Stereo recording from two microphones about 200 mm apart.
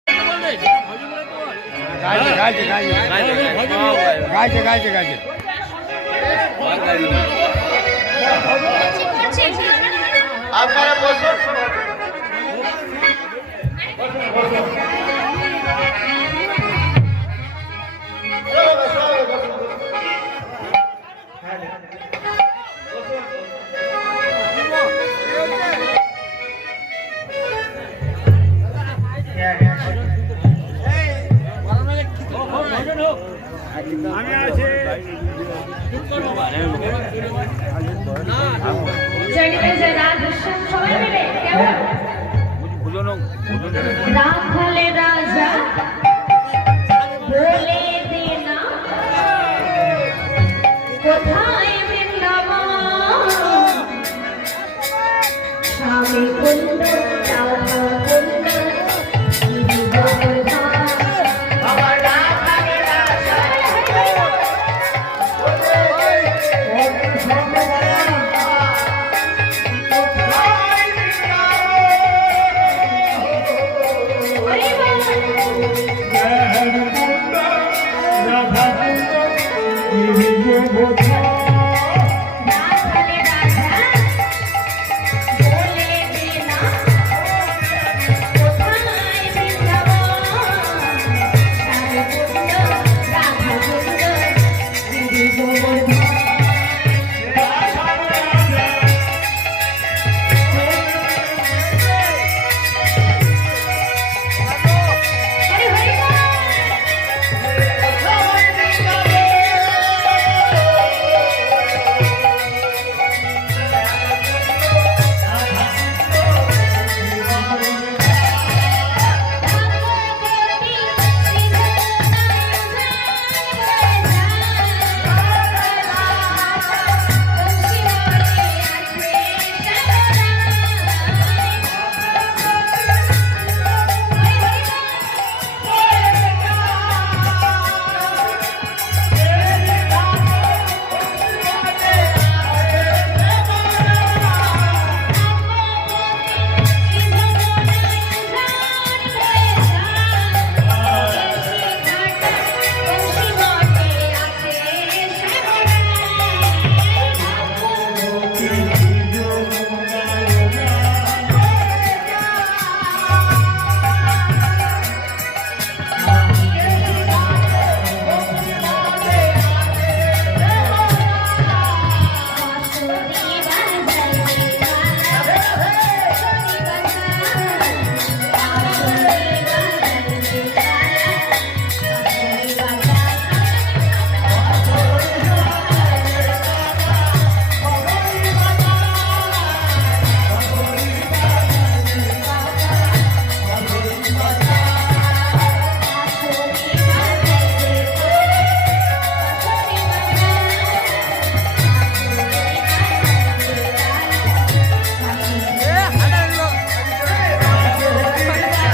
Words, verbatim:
ગાય છે ગાય છે ગાય છે আপনারা বসুন আমি আছে রাখালে রাজা বলে দে না কোথায় বৃন্দাবন স্বামী কুন্দ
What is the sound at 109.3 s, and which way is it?
Music, 15° right (ahead or behind).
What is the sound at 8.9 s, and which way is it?
Chatter, 15° left (ahead or behind).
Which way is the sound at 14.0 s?
45° right (ahead or behind).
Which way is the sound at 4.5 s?
35° left (ahead or behind).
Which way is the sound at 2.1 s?
30° left (ahead or behind).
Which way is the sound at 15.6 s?
55° right (ahead or behind).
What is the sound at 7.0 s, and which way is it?
Music, 30° left (ahead or behind).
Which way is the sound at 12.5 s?
35° right (ahead or behind).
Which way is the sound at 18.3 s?
50° right (ahead or behind).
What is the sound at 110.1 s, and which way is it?
Music, 40° right (ahead or behind).